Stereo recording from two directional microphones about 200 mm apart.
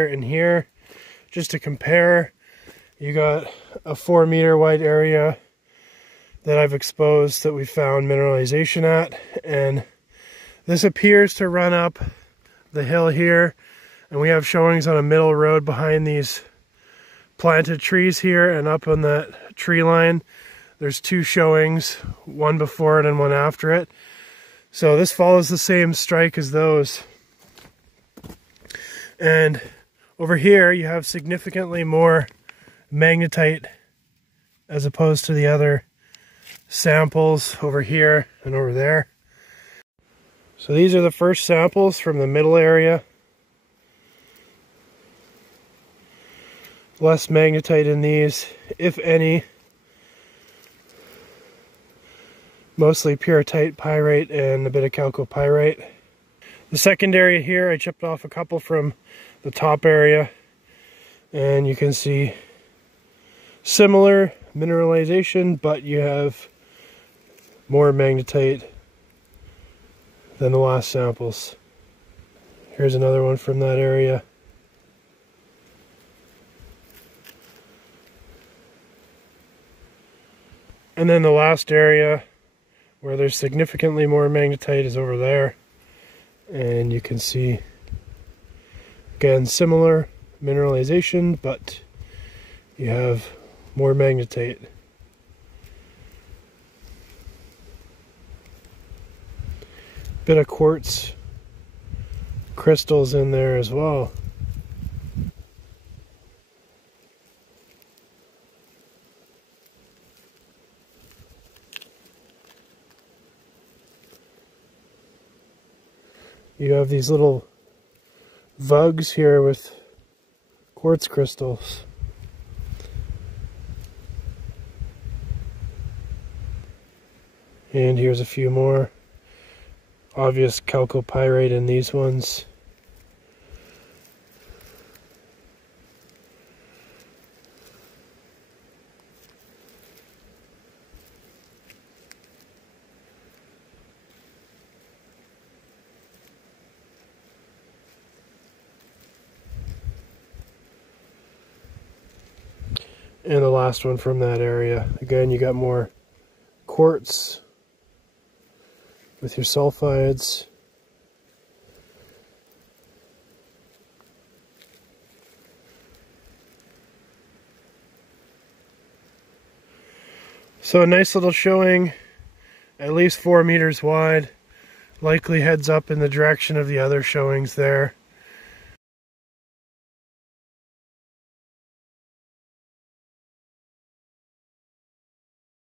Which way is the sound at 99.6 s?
15° left (ahead or behind).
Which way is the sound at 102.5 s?
15° left (ahead or behind).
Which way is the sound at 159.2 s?
15° left (ahead or behind).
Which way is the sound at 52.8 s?
15° left (ahead or behind).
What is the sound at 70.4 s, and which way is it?
Speech, 15° left (ahead or behind).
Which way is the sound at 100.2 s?
15° left (ahead or behind).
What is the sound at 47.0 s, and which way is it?
Speech, 15° left (ahead or behind).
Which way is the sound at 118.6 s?
20° left (ahead or behind).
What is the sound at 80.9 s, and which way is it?
Speech, 10° left (ahead or behind).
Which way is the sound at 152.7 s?
10° left (ahead or behind).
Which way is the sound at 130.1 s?
10° left (ahead or behind).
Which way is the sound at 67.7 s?
10° left (ahead or behind).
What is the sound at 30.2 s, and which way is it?
Speech, 10° left (ahead or behind).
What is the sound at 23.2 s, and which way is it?
Speech, 10° left (ahead or behind).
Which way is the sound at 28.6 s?
20° left (ahead or behind).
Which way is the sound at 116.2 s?
15° left (ahead or behind).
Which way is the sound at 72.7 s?
15° left (ahead or behind).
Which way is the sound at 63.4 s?
15° left (ahead or behind).